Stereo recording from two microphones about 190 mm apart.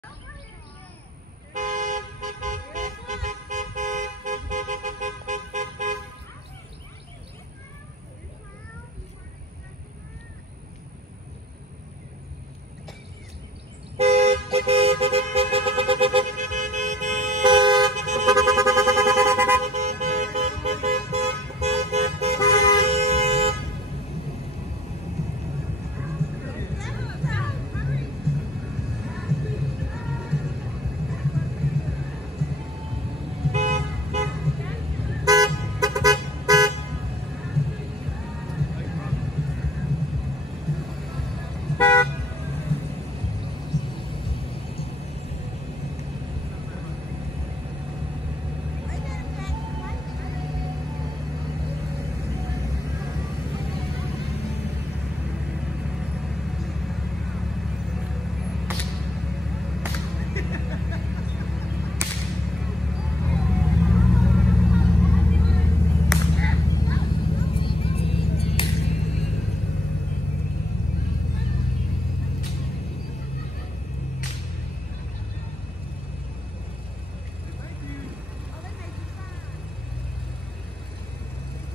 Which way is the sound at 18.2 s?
20° right (ahead or behind).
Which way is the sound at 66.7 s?
20° left (ahead or behind).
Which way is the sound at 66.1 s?
5° left (ahead or behind).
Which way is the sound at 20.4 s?
35° right (ahead or behind).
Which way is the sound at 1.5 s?
40° right (ahead or behind).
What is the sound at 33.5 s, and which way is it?
Vehicle, 35° right (ahead or behind).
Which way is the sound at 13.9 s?
35° right (ahead or behind).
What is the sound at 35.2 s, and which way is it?
Toot, 20° right (ahead or behind).